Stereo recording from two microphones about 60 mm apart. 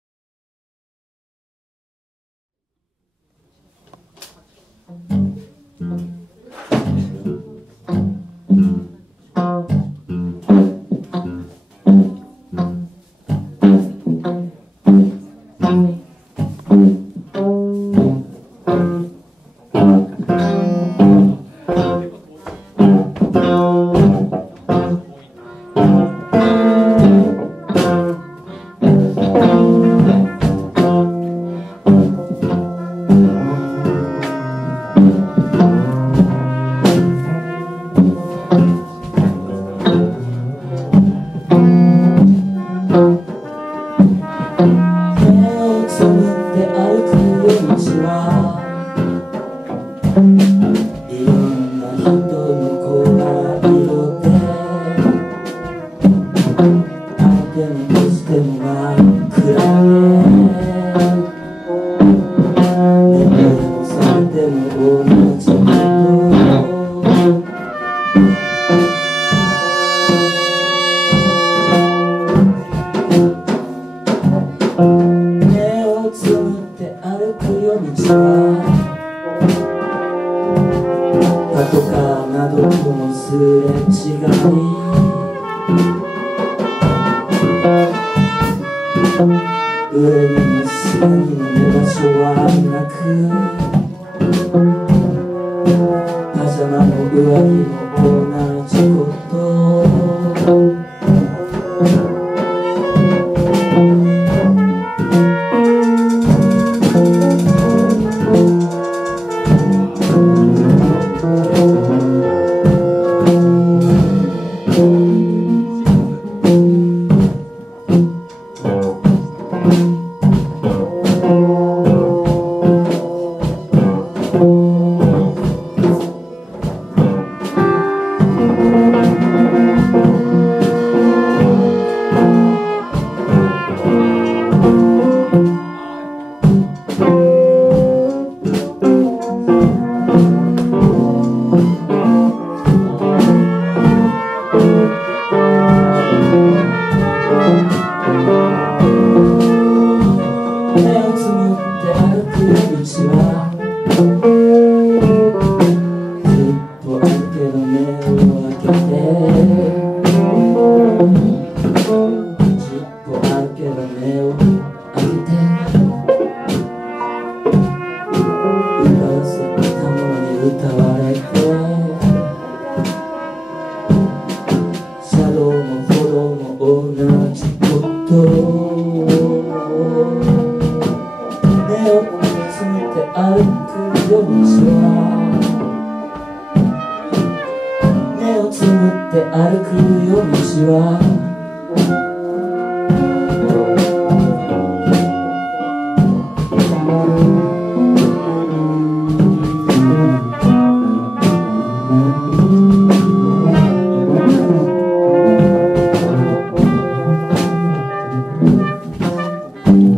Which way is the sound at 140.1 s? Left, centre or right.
Centre.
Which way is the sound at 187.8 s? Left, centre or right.
Centre.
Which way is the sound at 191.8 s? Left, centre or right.
Centre.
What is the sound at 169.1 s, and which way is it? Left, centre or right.
Music, centre.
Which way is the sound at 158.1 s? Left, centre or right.
Centre.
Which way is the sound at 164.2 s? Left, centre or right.
Centre.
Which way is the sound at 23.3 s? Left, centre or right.
Centre.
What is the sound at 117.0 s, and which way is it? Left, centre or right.
Music, centre.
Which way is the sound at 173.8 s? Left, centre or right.
Centre.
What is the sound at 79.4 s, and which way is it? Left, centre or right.
Brass instrument, centre.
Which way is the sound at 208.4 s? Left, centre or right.
Centre.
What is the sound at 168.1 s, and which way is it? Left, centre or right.
Brass instrument, centre.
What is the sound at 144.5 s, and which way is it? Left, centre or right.
Brass instrument, centre.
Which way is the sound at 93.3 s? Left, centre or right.
Centre.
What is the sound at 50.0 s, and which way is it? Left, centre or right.
Music, centre.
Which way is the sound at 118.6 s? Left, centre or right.
Centre.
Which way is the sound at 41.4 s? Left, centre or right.
Centre.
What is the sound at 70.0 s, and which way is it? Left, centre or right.
Music, centre.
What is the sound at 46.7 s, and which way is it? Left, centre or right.
Music, centre.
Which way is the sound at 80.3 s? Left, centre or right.
Centre.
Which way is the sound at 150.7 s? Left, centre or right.
Centre.